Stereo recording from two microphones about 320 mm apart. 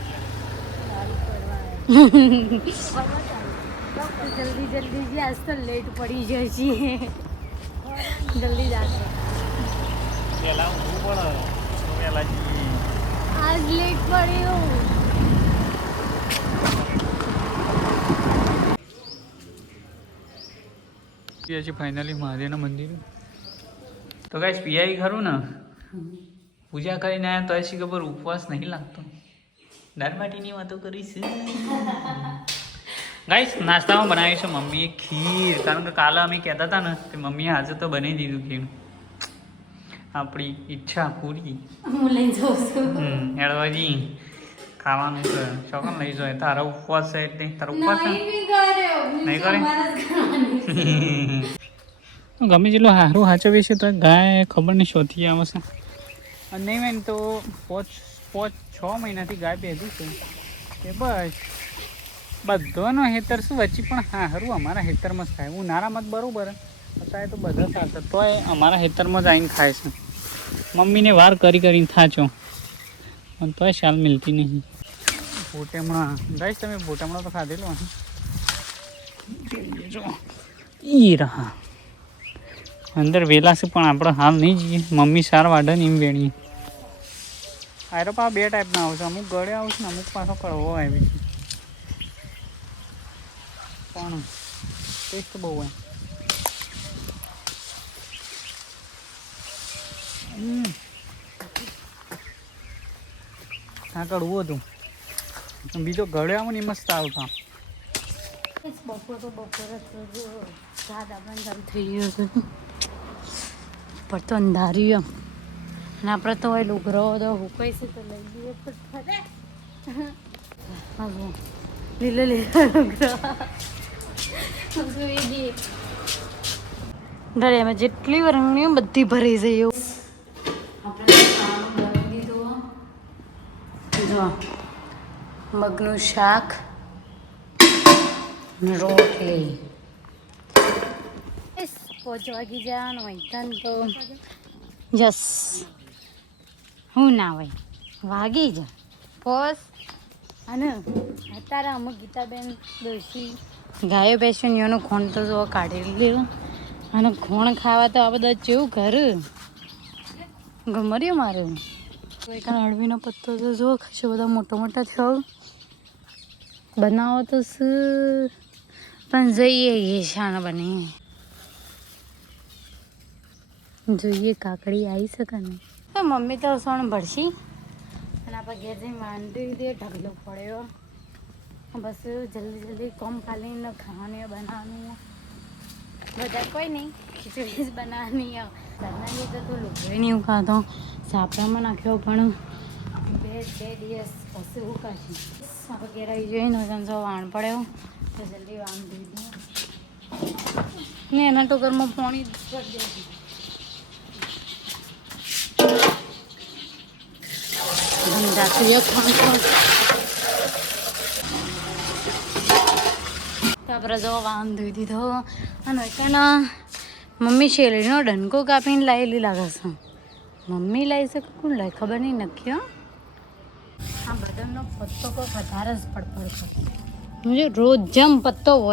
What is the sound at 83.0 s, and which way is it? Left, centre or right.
Speech, centre.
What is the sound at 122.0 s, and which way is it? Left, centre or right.
Speech, centre.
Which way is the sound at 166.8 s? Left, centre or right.
Centre.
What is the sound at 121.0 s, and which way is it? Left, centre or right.
Speech, centre.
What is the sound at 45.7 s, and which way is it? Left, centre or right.
A man's voice, centre.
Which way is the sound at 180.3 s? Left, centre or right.
Centre.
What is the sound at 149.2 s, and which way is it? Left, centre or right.
Speech, centre.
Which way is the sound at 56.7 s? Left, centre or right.
Centre.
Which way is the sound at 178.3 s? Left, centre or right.
Centre.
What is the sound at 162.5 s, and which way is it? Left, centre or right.
Speech, centre.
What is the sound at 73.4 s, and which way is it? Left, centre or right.
Speech, centre.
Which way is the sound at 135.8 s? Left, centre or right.
Centre.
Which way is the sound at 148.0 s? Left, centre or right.
Right.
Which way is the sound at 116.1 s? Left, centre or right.
Centre.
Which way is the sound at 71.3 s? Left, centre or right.
Centre.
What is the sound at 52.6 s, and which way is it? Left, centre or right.
A man's voice, right.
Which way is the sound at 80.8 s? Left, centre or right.
Centre.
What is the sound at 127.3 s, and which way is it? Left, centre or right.
Speech, centre.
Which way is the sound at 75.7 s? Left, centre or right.
Centre.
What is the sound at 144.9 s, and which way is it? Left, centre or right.
Speech, centre.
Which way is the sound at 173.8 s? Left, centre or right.
Centre.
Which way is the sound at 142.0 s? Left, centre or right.
Centre.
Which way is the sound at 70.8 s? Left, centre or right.
Right.